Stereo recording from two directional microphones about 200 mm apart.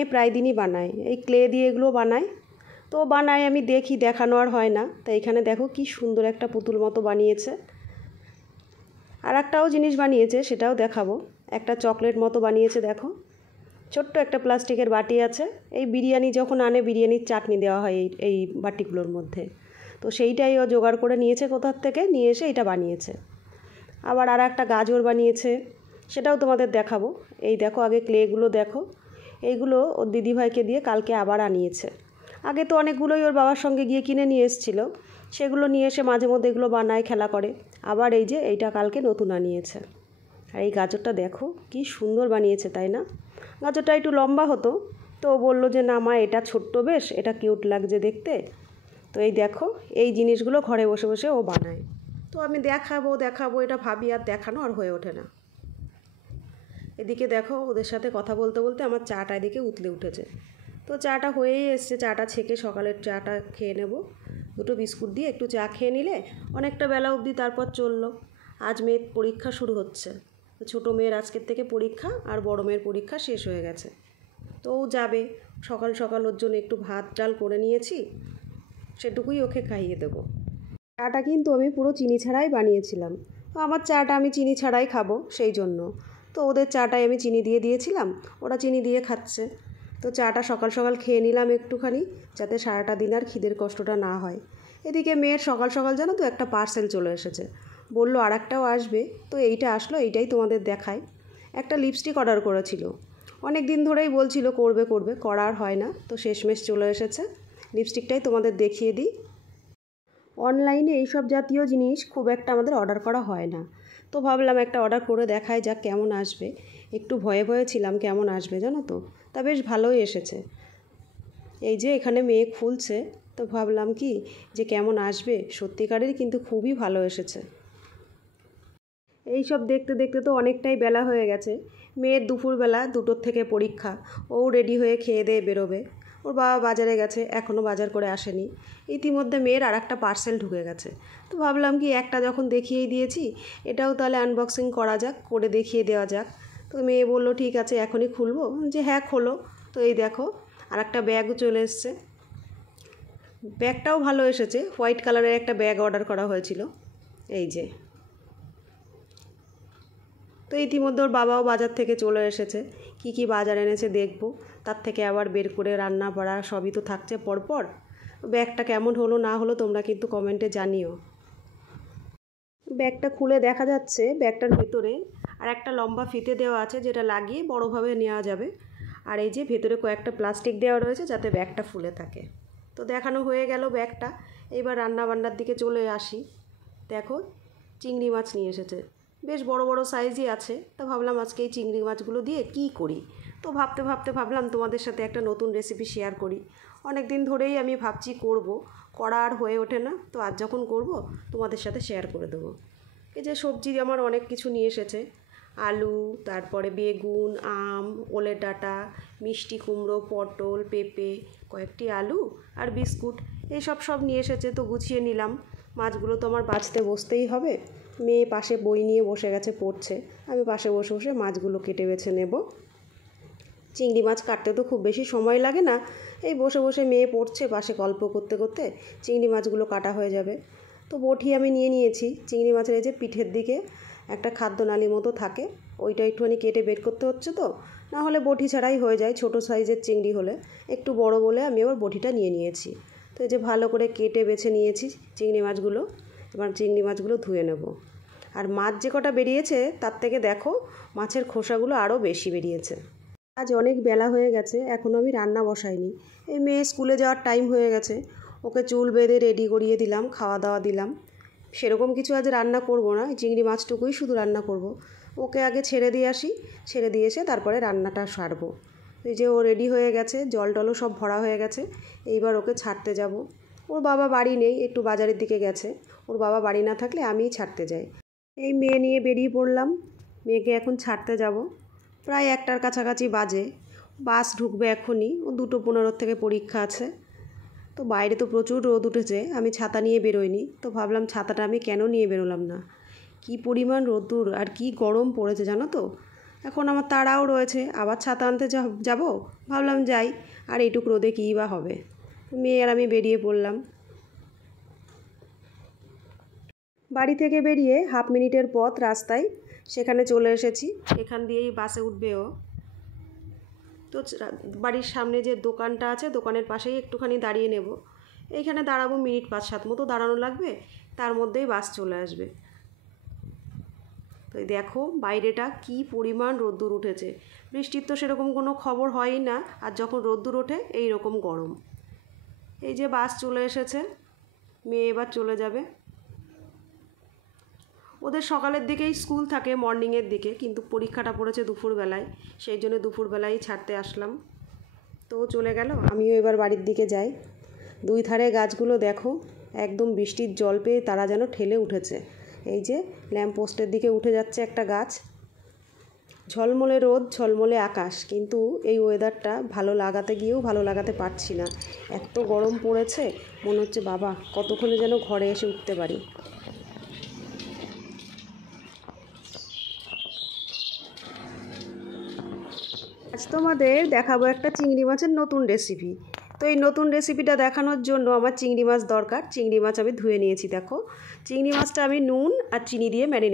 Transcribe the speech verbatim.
প্রায় দিনই বানাই, এই ক্লে দিয়ে এগুলো বানাই। তো বানাই আমি দেখি, দেখানো আর হয় না। তাই এখানে দেখো কি সুন্দর একটা পুতুল মতো বানিয়েছে। আর একটাও জিনিস বানিয়েছে, সেটাও দেখাবো। একটা চকলেট মতো বানিয়েছে দেখো। ছোট্ট একটা প্লাস্টিকের বাটি আছে, এই বিরিয়ানি যখন আনে বিরিয়ানির চাটনি দেওয়া হয় এই এই বাটিগুলোর মধ্যে। তো সেইটাই ও জোগাড় করে নিয়েছে কোথার থেকে, নিয়ে এসে এটা বানিয়েছে। আবার আর একটা গাজর বানিয়েছে, সেটাও তোমাদের দেখাবো। এই দেখো আগে ক্লেগুলো দেখো, এইগুলো ওর দিদিভাইকে দিয়ে কালকে আবার আনিয়েছে। আগে তো অনেকগুলোই ওর বাবার সঙ্গে গিয়ে কিনে নিয়ে এসেছিলো, সেগুলো নিয়ে এসে মাঝে মধ্যে এগুলো বানায়, খেলা করে। আবার এই যে এইটা কালকে নতুন আনিয়েছে। আর এই গাজরটা দেখো কি সুন্দর বানিয়েছে, তাই না? গাজরটা একটু লম্বা হতো, তো ও বললো যে না মা এটা ছোট্ট বেশ, এটা কিউট লাগছে দেখতে। তো এই দেখো এই জিনিসগুলো ঘরে বসে বসে ও বানায়। তো আমি দেখাবো দেখাবো এটা ভাবি, আর দেখানো আর হয়ে ওঠে না। এদিকে দেখো ওদের সাথে কথা বলতে বলতে আমার চাটা এদিকে উতলে উঠেছে। তো চাটা হয়েই এসছে, চাটা ছেঁকে সকালের চাটা খেয়ে নেব। দুটো বিস্কুট দিয়ে একটু চা খেয়ে নিলে অনেকটা বেলা অবধি তারপর চললো। আজ মেয়ের পরীক্ষা শুরু হচ্ছে, তো ছোটো মেয়ের আজকের থেকে পরীক্ষা, আর বড় মেয়ের পরীক্ষা শেষ হয়ে গেছে। তো ও যাবে, সকাল সকাল ওর জন্য একটু ভাত ডাল করে নিয়েছি, সেটুকুই ওকে খাইয়ে দেবো। চাটা কিন্তু আমি পুরো চিনি ছাড়াই বানিয়েছিলাম। তো আমার চাটা আমি চিনি ছাড়াই খাবো, সেই জন্য তো ওদের চাটাই আমি চিনি দিয়ে দিয়েছিলাম, ওরা চিনি দিয়ে খাচ্ছে। তো চাটা সকাল সকাল খেয়ে নিলাম একটুখানি, যাতে সারাটা দিন আর খিদের কষ্টটা না হয়। এদিকে মেয়ের সকাল সকাল জানো তো একটা পার্সেল চলে এসেছে, বললো আর একটাও আসবে। তো এইটা আসলো, এইটাই তোমাদের দেখায়। একটা লিপস্টিক অর্ডার করেছিল, অনেক দিন ধরেই বলছিল করবে করবে, করার হয় না। তো শেষমেশ চলে এসেছে। লিপস্টিকটাই তোমাদের দেখিয়ে দিই। অনলাইনে এইসব জাতীয় জিনিস খুব একটা আমাদের অর্ডার করা হয় না, তো ভাবলাম একটা অর্ডার করে দেখায় যাক কেমন আসবে। একটু ভয়ে ভয়ে ছিলাম কেমন আসবে জানো তো, তা বেশ ভালোই এসেছে। এই যে এখানে মেয়ে খুলছে, তো ভাবলাম কি যে কেমন আসবে, সত্যিকারের কিন্তু খুবই ভালো এসেছে। এই সব দেখতে দেখতে তো অনেকটাই বেলা হয়ে গেছে। মেয়ের দুপুরবেলা দুটোর থেকে পরীক্ষা, ও রেডি হয়ে খেয়ে দিয়ে বেরোবে। ওর বাবা বাজারে গেছে, এখনও বাজার করে আসেনি। ইতিমধ্যে মেয়ের আর একটা পার্সেল ঢুকে গেছে। তো ভাবলাম কি একটা যখন দেখিয়েই দিয়েছি, এটাও তাহলে আনবক্সিং করা যাক, করে দেখিয়ে দেওয়া যাক। তো মেয়ে বললো ঠিক আছে এখনই খুলবো, যে হ্যাঁ খোলো। তো এই দেখো আর একটা ব্যাগও চলে এসছে। ব্যাগটাও ভালো এসেছে, হোয়াইট কালারের একটা ব্যাগ অর্ডার করা হয়েছিল। এই যে, তো ইতিমধ্যে ওর বাবাও বাজার থেকে চলে এসেছে। কি কি বাজার এনেছে দেখব, তার থেকে আবার বের করে রান্না বাড়া সবই তো থাকছে পরপর। ব্যাগটা কেমন হলো না হলো তোমরা কিন্তু কমেন্টে জানিও। ব্যাগটা খুলে দেখা যাচ্ছে ব্যাগটার ভেতরে আর একটা লম্বা ফিতে দেওয়া আছে, যেটা লাগিয়ে বড়োভাবে নেওয়া যাবে। আর এই যে ভেতরে কয়েকটা প্লাস্টিক দেওয়া রয়েছে যাতে ব্যাগটা ফুলে থাকে। তো দেখানো হয়ে গেল ব্যাগটা। এইবার রান্না বান্নার দিকে চলে আসি। দেখো চিংড়ি মাছ নিয়ে এসেছে, বেশ বড় বড় সাইজই আছে। তো ভাবলাম আজকে এই চিংড়ি মাছগুলো দিয়ে কি করি। তো ভাবতে ভাবতে ভাবলাম তোমাদের সাথে একটা নতুন রেসিপি শেয়ার করি। অনেক দিন ধরেই আমি ভাবছি করব, করা আর হয়ে ওঠে না। তো আজ যখন করব তোমাদের সাথে শেয়ার করে দেবো। এই যে সবজি আমার অনেক কিছু নিয়ে এসেছে, আলু, তারপরে বেগুন, আম, ওলের ডাঁটা, মিষ্টি কুমড়ো, পটল, পেঁপে, কয়েকটি আলু আর বিস্কুট, এইসব সব নিয়ে এসেছে। তো গুছিয়ে নিলাম। মাছগুলো তো আমার বাছতে বসতেই হবে। মেয়ে পাশে বই নিয়ে বসে গেছে পড়ছে, আমি পাশে বসে বসে মাছগুলো কেটে বেছে নেব। চিংড়ি মাছ কাটতে তো খুব বেশি সময় লাগে না, এই বসে বসে মেয়ে পড়ছে, পাশে গল্প করতে করতে চিংড়ি মাছগুলো কাটা হয়ে যাবে। তো বটি আমি নিয়ে নিয়েছি। চিংড়ি মাছের এই যে পিঠের দিকে একটা খাদ্যনালী মতো থাকে, ওইটা একটুখানি কেটে বের করতে হচ্ছে, তো না হলে বটি ছাড়াই হয়ে যায় ছোটো সাইজের চিংড়ি হলে। একটু বড় বলে আমি আবার বটিটা নিয়ে নিয়েছি। তো এই যে ভালো করে কেটে বেছে নিয়েছি চিংড়ি মাছগুলো। এবার চিংড়ি মাছগুলো ধুয়ে নেব। আর মাছ যে কটা বেরিয়েছে তার থেকে দেখো মাছের খোসাগুলো আরও বেশি বেরিয়েছে। আজ অনেক বেলা হয়ে গেছে, এখনও আমি রান্না বসাইনি। এই মেয়ে স্কুলে যাওয়ার টাইম হয়ে গেছে, ওকে চুল বেঁধে রেডি করিয়ে দিলাম, খাওয়া দাওয়া দিলাম। সেরকম কিছু আজ রান্না করব না, চিংড়ি মাছটুকুই শুধু রান্না করব। ওকে আগে ছেড়ে দিয়ে আসি, ছেড়ে দিয়ে এসে তারপরে রান্নাটা সারবো। এই যে ও রেডি হয়ে গেছে, জল টলও সব ভরা হয়ে গেছে। এইবার ওকে ছাড়তে যাব। ওর বাবা বাড়ি নেই, একটু বাজারের দিকে গেছে। ওর বাবা বাড়ি না থাকলে আমিই ছাড়তে যাই। এই মেয়ে নিয়ে বেরিয়ে পড়লাম, মেয়েকে এখন ছাড়তে যাব। প্রায় একটার কাছাকাছি বাজে, বাস ঢুকবে এখনই, ও দুটো পনেরোর থেকে পরীক্ষা আছে। তো বাইরে তো প্রচুর রোদ উঠেছে, আমি ছাতা নিয়ে বেরোইনি। তো ভাবলাম ছাতাটা আমি কেন নিয়ে বেরোলাম না। কি পরিমাণ রোদ্দুর আর কি গরম পড়েছে জানো তো। এখন আমার তাড়াও রয়েছে, আবার ছাতা আনতে যাব, ভাবলাম যাই, আর এইটুকু রোদে কী বা হবে। মেয়ে আর আমি বেরিয়ে পড়লাম। বাড়ি থেকে বেরিয়ে হাফ মিনিটের পথ রাস্তায়, সেখানে চলে এসেছি। এখান দিয়েই বাসে উঠবে ও। তো বাড়ির সামনে যে দোকানটা আছে, দোকানের পাশেই একটুখানি দাঁড়িয়ে নেব। এইখানে দাঁড়াবো, মিনিট পাঁচ সাত মতো দাঁড়ানো লাগবে, তার মধ্যেই বাস চলে আসবে। তো দেখো বাইরেটা কি পরিমাণ রোদ্দুর উঠেছে। বৃষ্টির তো সেরকম কোনো খবর হয়ই না, আর যখন রোদ্দুর ওঠে এই রকম গরম। এই যে বাস চলে এসেছে, মেয়ে এবার চলে যাবে। ওদের সকালের দিকেই স্কুল থাকে, মর্নিংয়ের দিকে, কিন্তু পরীক্ষাটা পড়েছে দুপুরবেলায়, সেই জন্য দুপুরবেলায় ছাড়তে আসলাম। তো চলে গেল, আমিও এবার বাড়ির দিকে যাই। দুই ধারে গাছগুলো দেখো একদম বৃষ্টির জল পেয়ে তারা যেন ঠেলে উঠেছে। এই যে ল্যাম্পপোস্টের দিকে উঠে যাচ্ছে একটা গাছ। ঝলমলে রোদ, ঝলমলে আকাশ, কিন্তু এই ওয়েদারটা ভালো লাগাতে গিয়েও ভালো লাগাতে পারছি না। এত গরম পড়েছে, মনে হচ্ছে বাবা কতক্ষণে যেন ঘরে এসে উঠতে পারি। আজ তোমাদের দেখাবো একটা চিংড়ি মাছের নতুন রেসিপি। তো এই নতুন রেসিপিটা দেখানোর জন্য আমার চিংড়ি মাছ দরকার। চিংড়ি মাছ আমি ধুয়ে নিয়েছি। দেখো চিংড়ি মাছটা আমি নুন আর চিনি দিয়ে ম্যারিনেট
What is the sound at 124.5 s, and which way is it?
A woman's voice, 15° left (ahead or behind).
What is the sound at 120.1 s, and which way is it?
A woman's voice, 20° left (ahead or behind).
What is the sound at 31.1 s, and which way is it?
A woman's voice, 10° left (ahead or behind).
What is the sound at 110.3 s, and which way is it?
A woman's voice, 20° left (ahead or behind).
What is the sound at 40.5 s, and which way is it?
Speech, centre (ahead or behind).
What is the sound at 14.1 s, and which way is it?
A woman's voice, 10° left (ahead or behind).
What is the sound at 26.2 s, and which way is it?
Speech, 10° right (ahead or behind).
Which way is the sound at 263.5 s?
15° left (ahead or behind).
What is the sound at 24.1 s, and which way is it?
A woman's voice, 10° left (ahead or behind).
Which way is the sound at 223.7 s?
20° left (ahead or behind).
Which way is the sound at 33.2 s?
5° left (ahead or behind).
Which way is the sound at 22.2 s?
5° left (ahead or behind).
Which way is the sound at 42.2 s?
Centre (ahead or behind).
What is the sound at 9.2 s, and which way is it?
A woman's voice, 10° left (ahead or behind).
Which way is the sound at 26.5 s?
10° left (ahead or behind).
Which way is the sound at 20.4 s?
10° left (ahead or behind).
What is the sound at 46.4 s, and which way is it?
Speech, 5° right (ahead or behind).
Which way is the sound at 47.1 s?
5° left (ahead or behind).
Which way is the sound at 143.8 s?
15° left (ahead or behind).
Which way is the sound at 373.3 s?
20° left (ahead or behind).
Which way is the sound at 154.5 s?
15° left (ahead or behind).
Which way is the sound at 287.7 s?
15° left (ahead or behind).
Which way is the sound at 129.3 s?
15° left (ahead or behind).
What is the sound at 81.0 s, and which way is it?
A woman's voice, 20° left (ahead or behind).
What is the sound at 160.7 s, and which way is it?
Speech, 10° left (ahead or behind).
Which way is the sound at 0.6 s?
10° left (ahead or behind).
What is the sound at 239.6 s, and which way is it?
A woman's voice, 15° left (ahead or behind).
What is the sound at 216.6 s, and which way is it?
A woman's voice, 20° left (ahead or behind).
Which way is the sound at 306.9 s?
20° left (ahead or behind).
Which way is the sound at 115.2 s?
15° left (ahead or behind).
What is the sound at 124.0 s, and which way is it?
Speech, centre (ahead or behind).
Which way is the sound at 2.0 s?
10° left (ahead or behind).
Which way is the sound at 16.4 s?
5° left (ahead or behind).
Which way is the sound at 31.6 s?
5° right (ahead or behind).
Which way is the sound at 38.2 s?
5° right (ahead or behind).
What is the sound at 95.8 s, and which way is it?
A woman's voice, 20° left (ahead or behind).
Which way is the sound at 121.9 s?
20° left (ahead or behind).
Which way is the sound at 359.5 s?
15° left (ahead or behind).